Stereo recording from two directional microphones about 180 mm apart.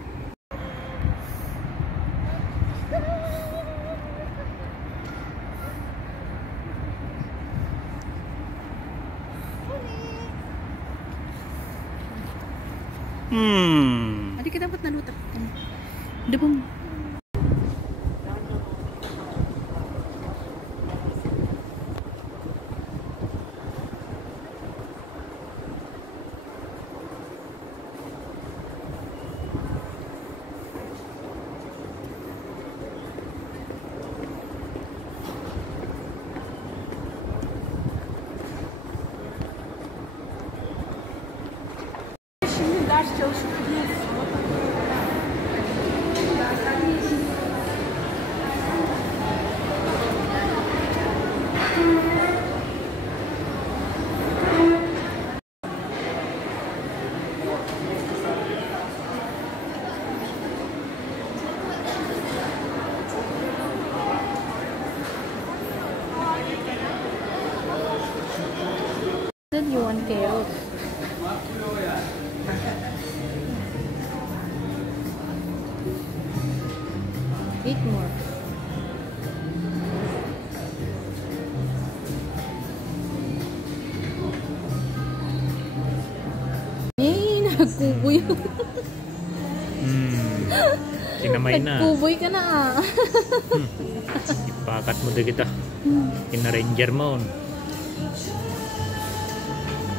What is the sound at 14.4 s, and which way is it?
Music, 60° left (ahead or behind).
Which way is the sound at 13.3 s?
Centre (ahead or behind).